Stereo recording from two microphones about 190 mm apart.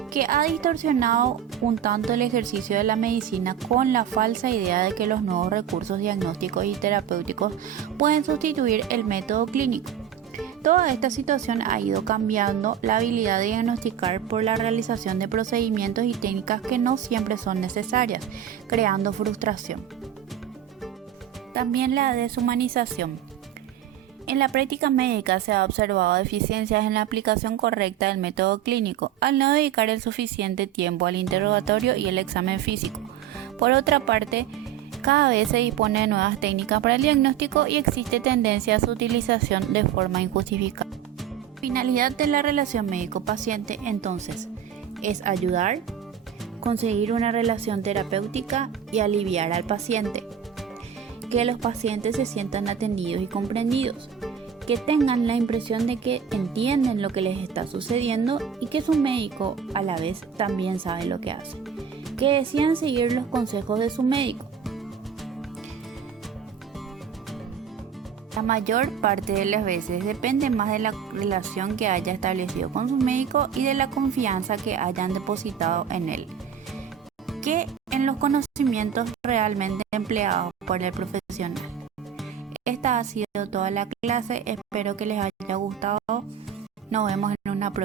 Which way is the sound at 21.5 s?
55° right (ahead or behind).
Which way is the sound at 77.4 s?
40° right (ahead or behind).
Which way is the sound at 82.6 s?
40° right (ahead or behind).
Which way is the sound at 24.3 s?
55° right (ahead or behind).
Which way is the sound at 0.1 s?
45° right (ahead or behind).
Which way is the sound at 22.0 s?
50° right (ahead or behind).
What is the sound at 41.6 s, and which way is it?
A woman's voice, 50° right (ahead or behind).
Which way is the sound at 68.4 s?
45° right (ahead or behind).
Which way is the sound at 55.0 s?
30° right (ahead or behind).